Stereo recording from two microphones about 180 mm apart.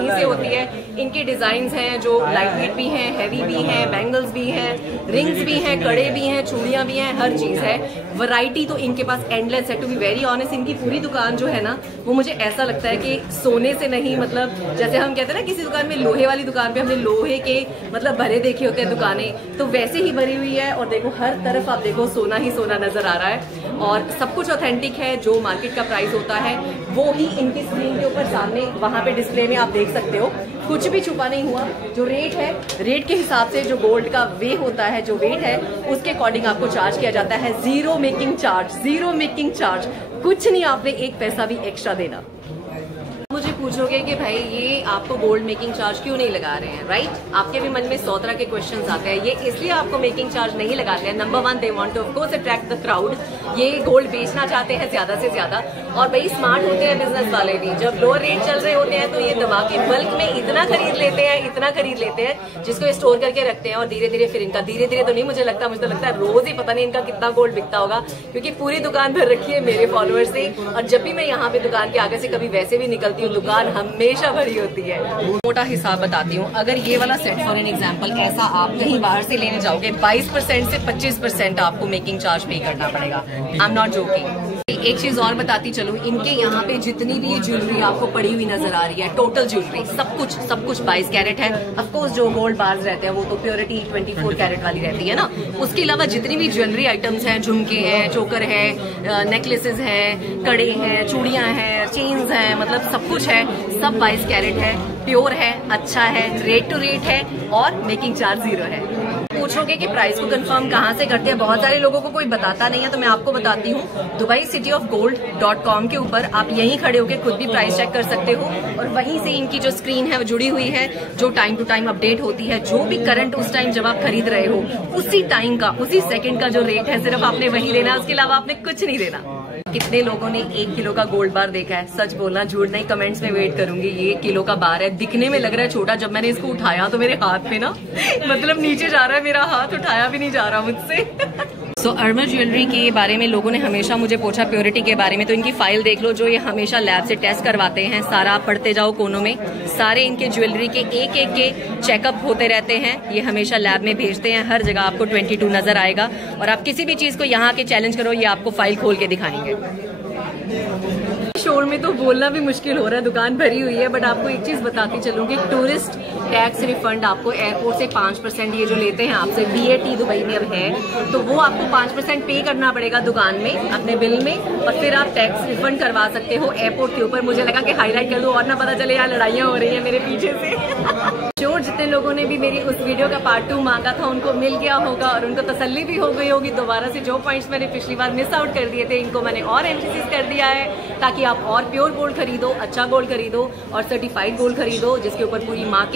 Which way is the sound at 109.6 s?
10° right (ahead or behind).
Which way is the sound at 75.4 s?
5° right (ahead or behind).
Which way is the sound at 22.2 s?
Centre (ahead or behind).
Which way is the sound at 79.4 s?
Centre (ahead or behind).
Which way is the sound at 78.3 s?
20° left (ahead or behind).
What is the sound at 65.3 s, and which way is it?
A woman's voice, 5° right (ahead or behind).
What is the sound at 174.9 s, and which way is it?
A woman's voice, 5° right (ahead or behind).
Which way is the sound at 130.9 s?
10° right (ahead or behind).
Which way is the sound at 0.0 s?
5° right (ahead or behind).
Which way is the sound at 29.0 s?
10° left (ahead or behind).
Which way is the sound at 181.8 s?
10° right (ahead or behind).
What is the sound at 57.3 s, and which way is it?
A woman's voice, 5° right (ahead or behind).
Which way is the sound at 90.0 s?
Centre (ahead or behind).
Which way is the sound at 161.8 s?
Centre (ahead or behind).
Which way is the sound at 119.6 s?
Centre (ahead or behind).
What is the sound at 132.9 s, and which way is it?
A woman's voice, 10° right (ahead or behind).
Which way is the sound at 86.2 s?
20° left (ahead or behind).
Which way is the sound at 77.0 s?
15° left (ahead or behind).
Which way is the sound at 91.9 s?
15° right (ahead or behind).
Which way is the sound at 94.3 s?
5° right (ahead or behind).